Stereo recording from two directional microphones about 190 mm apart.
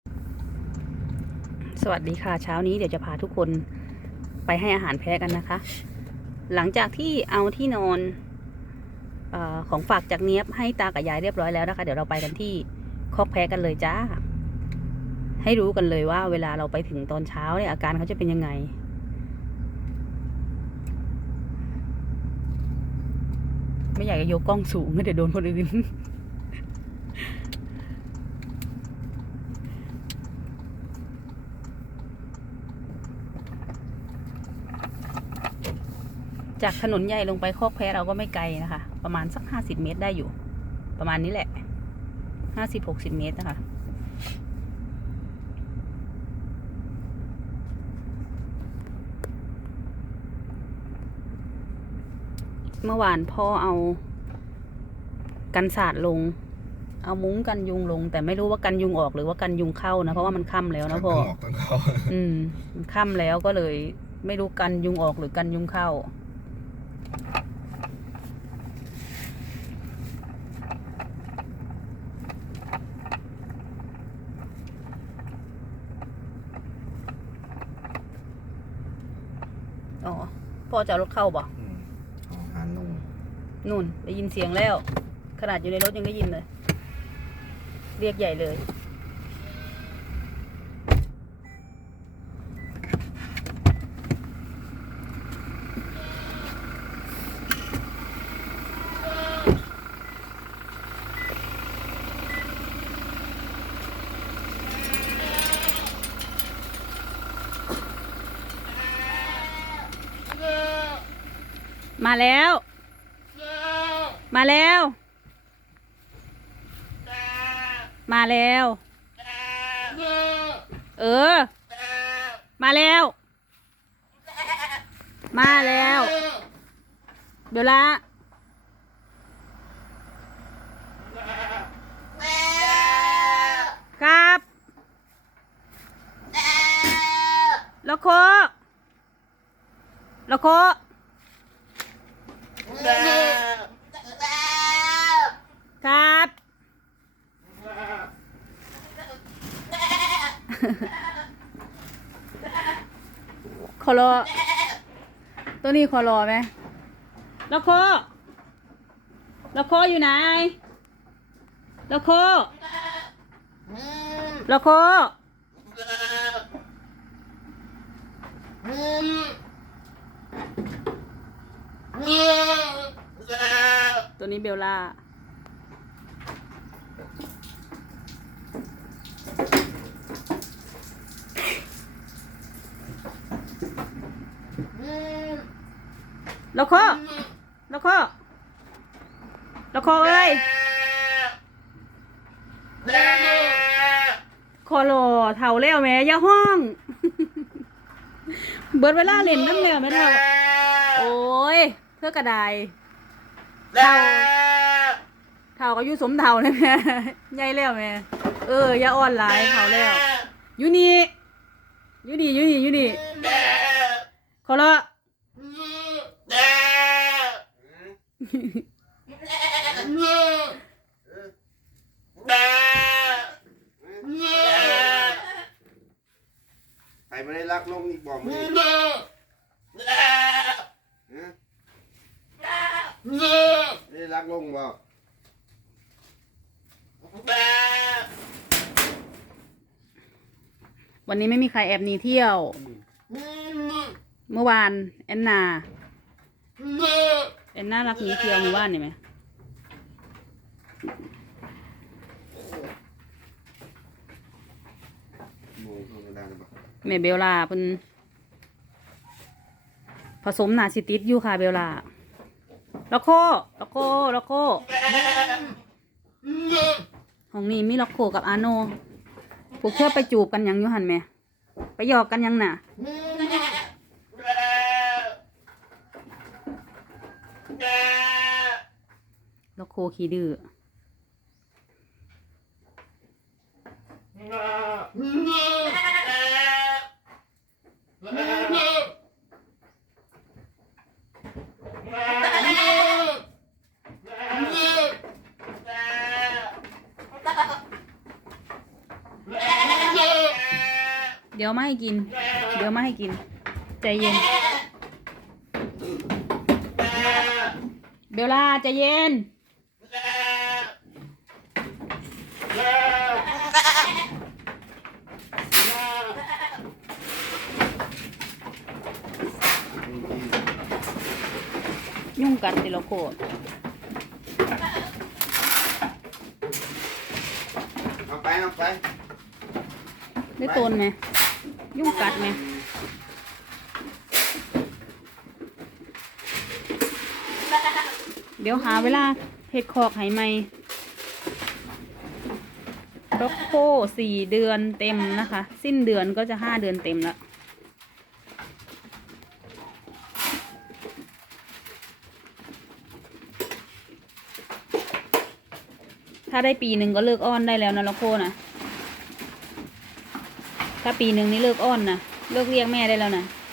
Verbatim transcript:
สวัสดีค่ะเช้านี้เดี๋ยวจะพาทุกคนไปให้อาหารแพะกันนะคะหลังจากที่เอาที่นอนเอ่อของฝากจากเนียบให้ตากับยายเรียบร้อยแล้วนะคะเดี๋ยวเราไปกันที่คอกแพะกันเลยจ้าให้รู้กันเลยว่าเวลาเราไปถึงตอนเช้าเนี่ยอาการเขาจะเป็นยังไงไม่อยากจะยกกล้องสูงเดี๋ยวโดนคนอื่นจากถนนใหญ่ลงไปคอกแพะเราก็ไม่ไกลนะคะประมาณสักห้าสิบเมตรได้อยู่ประมาณนี้แหละห้าสิบหกสิบเมตรนะคะเมื่อวานพ่อเอากันศาสตร์ลงเอามุ้งกันยุงลงแต่ไม่รู้ว่ากันยุงออกหรือว่ากันยุงเข้านะเพราะว่ามันค่ำแล้วนะพ่ออืมมันค่ำแล้วก็เลยไม่รู้กันยุงออกหรือกันยุงเข้าอ๋อพ่อจะเอารถเข้าบ่หานุ่นนุ่นได้ยินเสียงแล้วขนาดอยู่ในรถยังได้ยินเลยเรียกใหญ่เลยมาแล้วมาแล้วมาแล้วเออมาแล้วมาแล้วเดี๋ยวละครับแล้วโคแล้วโคครับขอรอตัวนี้ขอรอไหมแล้วโคแล้วโคอยู่ไหนแล้วโคแล้วโคตัวนี้เบลล่าแล้วโคแล้วโค แล้วโคเอ้ยโคโลเท่าแล้วแม่อย่าห้องเบิดเวลาเล่นน้ำแล้วแม่เท่าโอ้ยเพื่อกระไดเท่าเท่าก็อยู่สมเท่าเลยแม่ใหญ่แล้วแม่เอออย่าอ่อนหลายเท่าแล้วอยู่นี่อยู่นี่อยู่นี่อยู่นี่โคโลใครไม่ได้รักลงอีกบอกมึงไม่ได้รักลงบอกวันนี้ไม่มีใครแอบหนีเที่ยวเมื่อวานแอนนาแอนนารักหนีเที่ยวเมื่อวานนี่ไหมแม่เบลลาเป็นผสมนาซิติสอยู่ค่ะเบลลาล็อกโคล็อกโคล็อกโคห้องนี้มีล็อกโคกับอาโนพวกเธอไปจูบกันยังอยู่หันไหมไปหยอกกันยังน่ะล็อกโคขี้ดื้อเดี๋ยวไม่ให้กินเดี๋ยวไม่ให้กินใจเย็นเบลล่าใจเย็นยุ่งกันติโลโคเอาไปเอาไปได้โตนไหมยุ่งกัดไหมเดี๋ยวหาเวลาเห็ดคอกไหมด็อกโคสี่เดือนเต็มนะคะสิ้นเดือนก็จะห้าเดือนเต็มแล้วถ้าได้ปีหนึ่งก็เลิกอ้อนได้แล้วนะด็อกโคนะถ้าปีหนึ่งนี่เลิกอ้อนนะเลิกเรียกแม่ได้แล้วนะ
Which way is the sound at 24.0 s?
5° left (ahead or behind).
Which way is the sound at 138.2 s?
5° right (ahead or behind).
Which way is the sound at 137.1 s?
25° left (ahead or behind).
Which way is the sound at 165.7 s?
60° right (ahead or behind).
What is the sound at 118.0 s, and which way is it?
Speech, 5° right (ahead or behind).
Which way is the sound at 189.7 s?
10° right (ahead or behind).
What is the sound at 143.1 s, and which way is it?
Speech, 25° right (ahead or behind).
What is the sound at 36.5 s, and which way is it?
Speech, centre (ahead or behind).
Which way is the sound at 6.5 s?
Centre (ahead or behind).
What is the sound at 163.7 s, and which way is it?
Goat, 35° left (ahead or behind).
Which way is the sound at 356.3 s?
5° left (ahead or behind).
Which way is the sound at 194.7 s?
5° right (ahead or behind).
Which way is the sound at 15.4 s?
Centre (ahead or behind).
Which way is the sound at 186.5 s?
20° left (ahead or behind).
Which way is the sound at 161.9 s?
35° left (ahead or behind).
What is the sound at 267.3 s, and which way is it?
Speech, 20° left (ahead or behind).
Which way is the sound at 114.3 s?
10° right (ahead or behind).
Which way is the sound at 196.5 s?
20° left (ahead or behind).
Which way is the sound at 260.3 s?
15° left (ahead or behind).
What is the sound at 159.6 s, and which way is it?
Speech, 30° left (ahead or behind).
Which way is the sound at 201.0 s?
25° left (ahead or behind).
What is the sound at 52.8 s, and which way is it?
Speech, 5° left (ahead or behind).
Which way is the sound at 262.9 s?
15° left (ahead or behind).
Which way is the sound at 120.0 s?
35° left (ahead or behind).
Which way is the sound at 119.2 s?
5° left (ahead or behind).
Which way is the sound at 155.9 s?
15° left (ahead or behind).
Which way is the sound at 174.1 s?
20° left (ahead or behind).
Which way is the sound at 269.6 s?
15° left (ahead or behind).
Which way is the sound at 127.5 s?
25° left (ahead or behind).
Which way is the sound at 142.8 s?
10° right (ahead or behind).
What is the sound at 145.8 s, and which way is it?
Speech, 25° left (ahead or behind).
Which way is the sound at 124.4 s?
5° left (ahead or behind).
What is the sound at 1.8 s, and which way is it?
A woman's voice, 5° left (ahead or behind).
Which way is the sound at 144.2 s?
Centre (ahead or behind).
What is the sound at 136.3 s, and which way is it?
Sheep, 35° left (ahead or behind).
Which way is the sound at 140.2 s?
15° left (ahead or behind).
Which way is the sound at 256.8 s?
20° left (ahead or behind).